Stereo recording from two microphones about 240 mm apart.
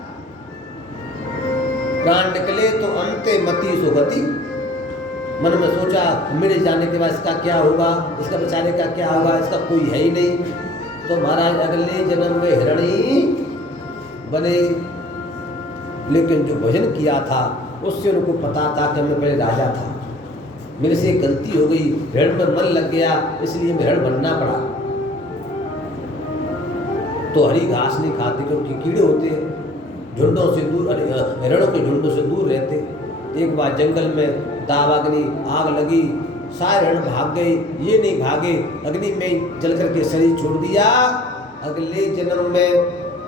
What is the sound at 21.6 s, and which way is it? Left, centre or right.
A man's voice, centre.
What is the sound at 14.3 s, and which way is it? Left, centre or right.
A man's voice, centre.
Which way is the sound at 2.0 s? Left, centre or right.
Centre.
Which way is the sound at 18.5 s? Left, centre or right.
Centre.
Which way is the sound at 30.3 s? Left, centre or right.
Centre.